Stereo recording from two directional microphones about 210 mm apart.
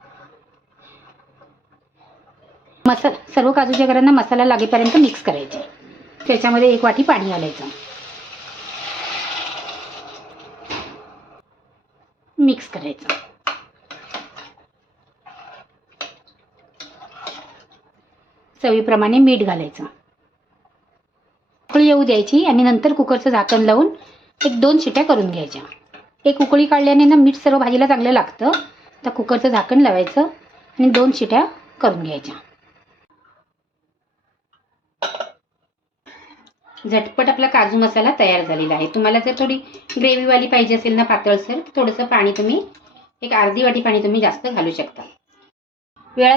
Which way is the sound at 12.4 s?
5° right (ahead or behind).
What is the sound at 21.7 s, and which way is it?
Speech, centre (ahead or behind).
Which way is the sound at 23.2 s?
Centre (ahead or behind).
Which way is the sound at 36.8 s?
50° left (ahead or behind).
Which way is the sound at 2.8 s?
5° right (ahead or behind).